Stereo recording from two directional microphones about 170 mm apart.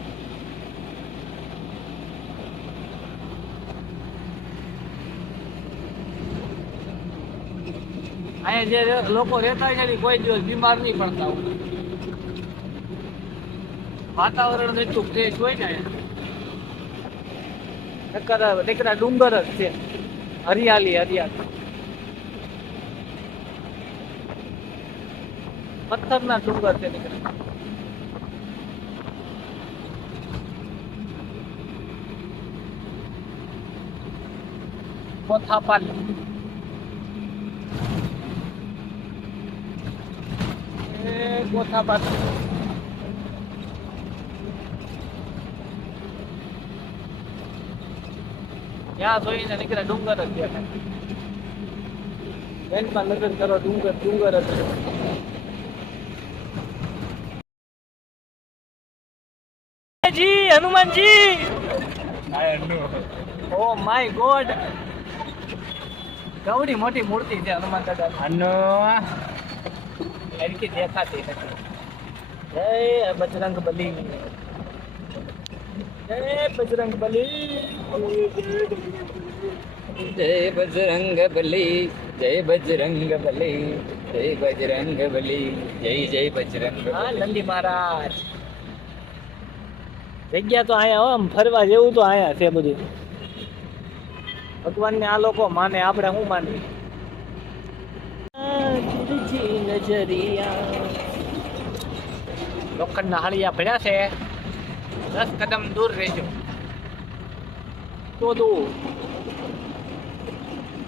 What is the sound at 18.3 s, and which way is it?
Speech, 15° left (ahead or behind).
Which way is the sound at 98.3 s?
10° right (ahead or behind).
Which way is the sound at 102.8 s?
Centre (ahead or behind).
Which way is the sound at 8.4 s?
10° right (ahead or behind).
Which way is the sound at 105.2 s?
Centre (ahead or behind).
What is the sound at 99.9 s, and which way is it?
Speech, 5° right (ahead or behind).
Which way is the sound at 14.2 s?
15° right (ahead or behind).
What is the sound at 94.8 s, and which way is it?
Speech, 15° left (ahead or behind).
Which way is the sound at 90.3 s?
30° left (ahead or behind).